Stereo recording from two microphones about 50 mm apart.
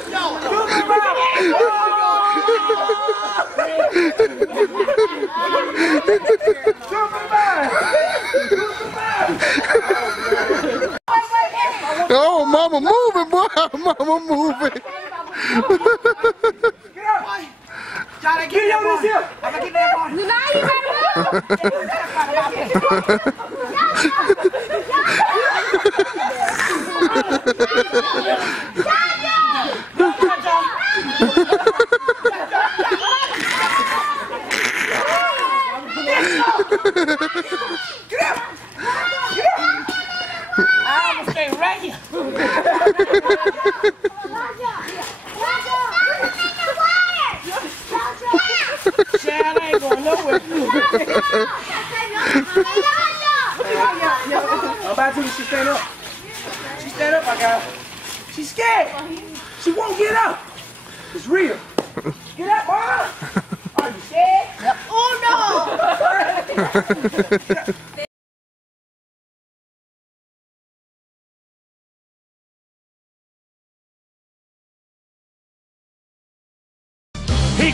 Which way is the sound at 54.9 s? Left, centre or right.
Centre.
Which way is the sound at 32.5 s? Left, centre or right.
Centre.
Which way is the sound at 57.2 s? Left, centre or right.
Right.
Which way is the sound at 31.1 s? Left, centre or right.
Centre.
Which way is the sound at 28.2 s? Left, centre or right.
Centre.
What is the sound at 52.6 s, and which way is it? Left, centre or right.
Children playing, left.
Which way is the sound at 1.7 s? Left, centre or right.
Right.